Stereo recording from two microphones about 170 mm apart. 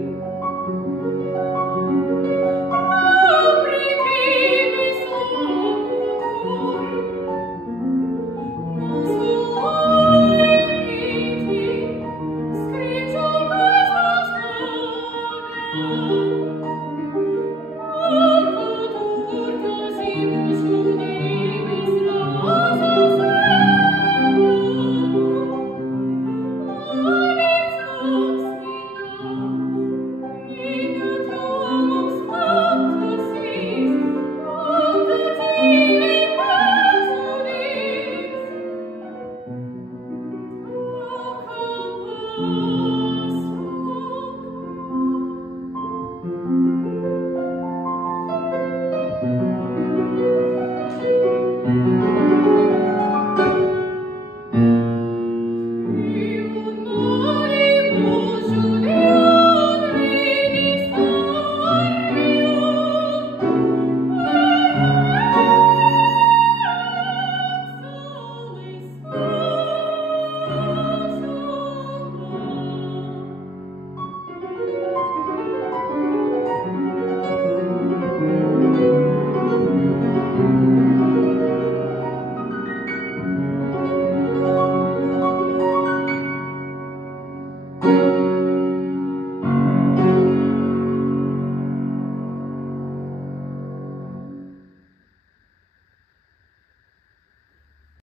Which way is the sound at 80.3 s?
Centre (ahead or behind).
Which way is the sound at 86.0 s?
Centre (ahead or behind).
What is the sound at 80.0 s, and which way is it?
Music, 20° left (ahead or behind).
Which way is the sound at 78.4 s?
Centre (ahead or behind).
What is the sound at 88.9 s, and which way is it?
Music, 10° left (ahead or behind).